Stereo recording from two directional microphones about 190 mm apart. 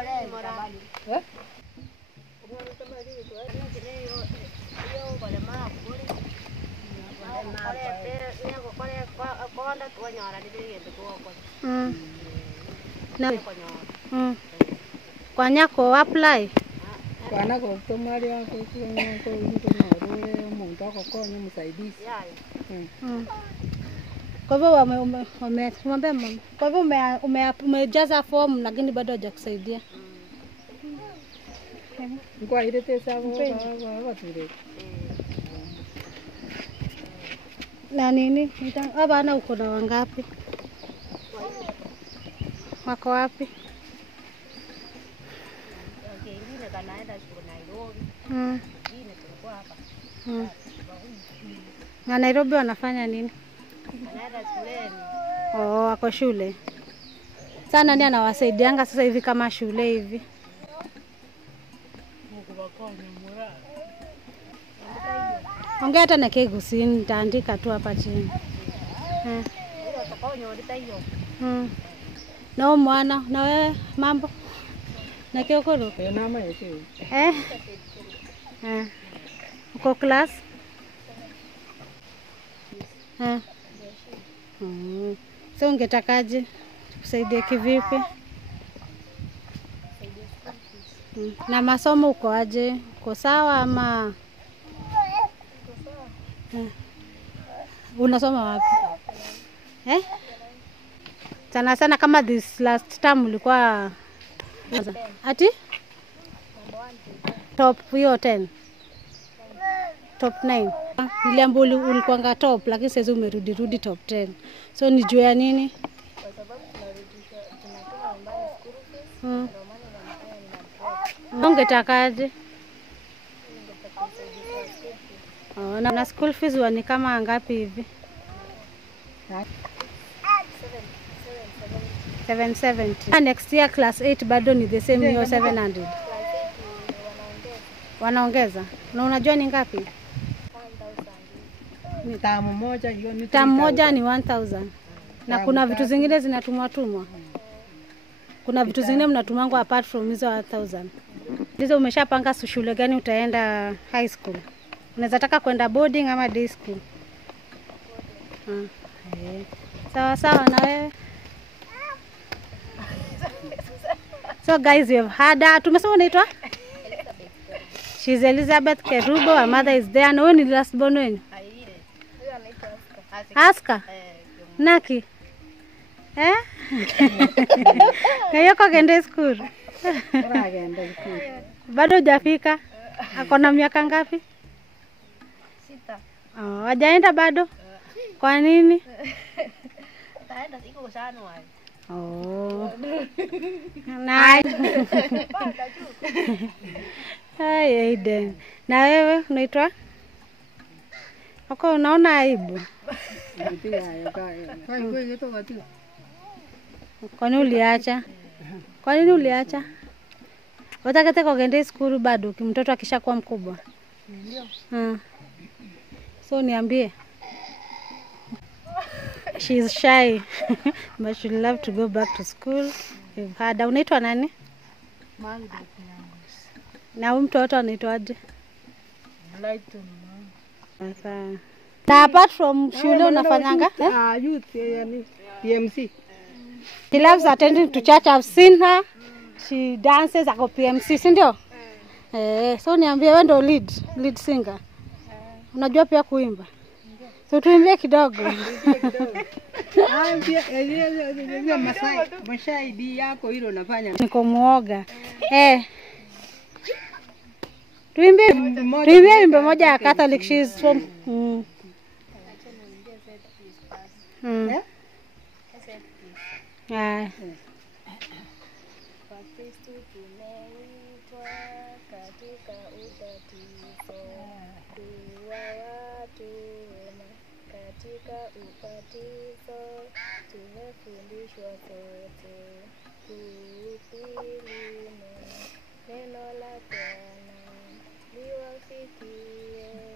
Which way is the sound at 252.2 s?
55° left (ahead or behind).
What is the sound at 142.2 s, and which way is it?
Speech, 55° left (ahead or behind).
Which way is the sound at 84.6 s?
30° right (ahead or behind).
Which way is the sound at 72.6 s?
20° right (ahead or behind).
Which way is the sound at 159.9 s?
Centre (ahead or behind).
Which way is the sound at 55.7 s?
5° right (ahead or behind).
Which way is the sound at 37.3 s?
35° right (ahead or behind).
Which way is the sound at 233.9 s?
45° left (ahead or behind).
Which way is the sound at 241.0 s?
5° left (ahead or behind).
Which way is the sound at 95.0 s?
20° right (ahead or behind).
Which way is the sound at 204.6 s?
55° left (ahead or behind).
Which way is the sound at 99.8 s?
25° right (ahead or behind).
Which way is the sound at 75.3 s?
35° right (ahead or behind).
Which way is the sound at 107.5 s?
15° right (ahead or behind).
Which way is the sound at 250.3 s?
40° left (ahead or behind).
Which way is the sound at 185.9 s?
Centre (ahead or behind).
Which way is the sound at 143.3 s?
15° right (ahead or behind).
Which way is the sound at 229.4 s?
10° right (ahead or behind).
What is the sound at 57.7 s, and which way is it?
A woman's voice, 25° right (ahead or behind).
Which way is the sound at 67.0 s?
20° right (ahead or behind).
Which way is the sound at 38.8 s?
30° right (ahead or behind).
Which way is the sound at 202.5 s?
10° left (ahead or behind).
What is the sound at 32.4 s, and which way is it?
Speech, 50° left (ahead or behind).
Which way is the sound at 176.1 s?
10° left (ahead or behind).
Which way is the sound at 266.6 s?
Centre (ahead or behind).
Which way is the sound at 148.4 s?
20° right (ahead or behind).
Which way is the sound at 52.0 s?
5° right (ahead or behind).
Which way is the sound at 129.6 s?
20° right (ahead or behind).